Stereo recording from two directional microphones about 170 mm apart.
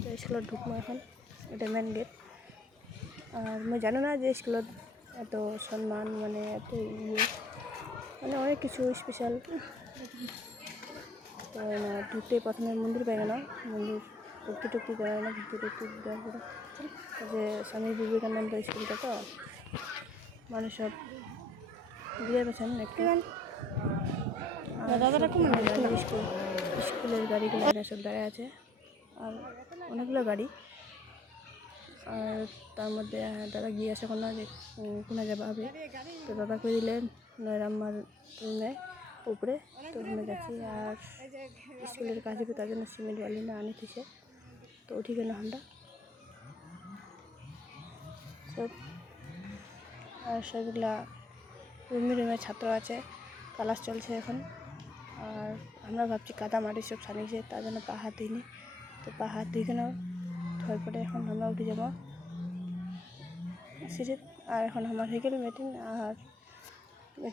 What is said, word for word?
তো স্কুলত ঢুকবো এখন, এটা মেন গেট। আর মই জানো না যে স্কুলত এত সম্মান মানে এত ইয়ে মানে অনেক কিছু স্পেশাল। তো ঢুকতে প্রথমে মন্দির পাই না, মন্দির ভক্তি টক্তি করা হয় না, ভক্তি টক্তি দেওয়ার পরে যে স্বামী বিবেকানন্দ স্কুলটা তো মানুষ সব দিয়ে পেছেন একটু স্কুল স্কুলের গাড়িগুলো সব দাঁড়ায় আছে, আর অনেকগুলো গাড়ি। আর তার মধ্যে দাদা গিয়ে আসে কোনো যে কোনা যাবা হবে, তো দাদা করে দিলেন নয়রাম্মার রুমে উপরে, তো ওখানে গেছি। আর স্কুলের কাছে তার জন্য সিমেন্ট বালি না আনি দিছে, তো উঠি গেল আমরা সব। আর সবগুলা রুমে রুমে ছাত্র আছে, ক্লাস চলছে এখন। আর আমরা ভাবছি কাদা মাটি সব ছানিয়েছে, তার জন্য পা হাত দিইনি, তো পা হাত দিয়ে কেন ধর পরে এখন আমরা উঠে যাব সিঁড়ি। আর এখন আমার হয়ে গেল মিটিং। আর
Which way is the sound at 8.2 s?
20° right (ahead or behind).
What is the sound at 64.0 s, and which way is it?
A woman's voice, 10° right (ahead or behind).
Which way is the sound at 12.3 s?
10° right (ahead or behind).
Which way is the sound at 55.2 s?
5° right (ahead or behind).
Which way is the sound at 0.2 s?
Centre (ahead or behind).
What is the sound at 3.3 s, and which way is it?
Speech, 15° right (ahead or behind).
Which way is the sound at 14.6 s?
15° right (ahead or behind).